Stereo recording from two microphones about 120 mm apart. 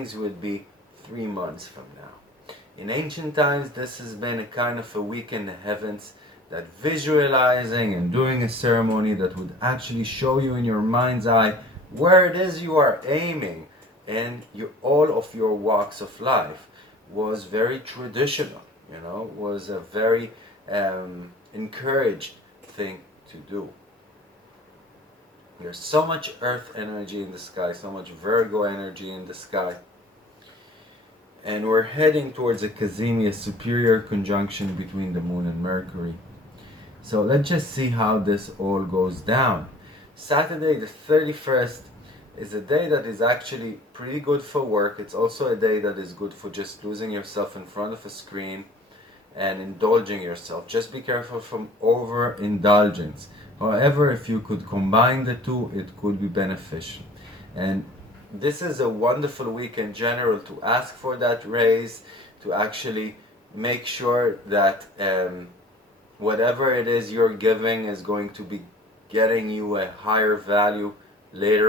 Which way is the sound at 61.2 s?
45° right (ahead or behind).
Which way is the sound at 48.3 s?
40° right (ahead or behind).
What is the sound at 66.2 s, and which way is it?
Speech, 45° right (ahead or behind).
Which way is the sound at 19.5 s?
45° right (ahead or behind).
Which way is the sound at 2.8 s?
40° right (ahead or behind).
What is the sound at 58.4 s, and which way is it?
Speech, 50° right (ahead or behind).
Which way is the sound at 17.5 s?
45° right (ahead or behind).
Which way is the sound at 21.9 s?
50° right (ahead or behind).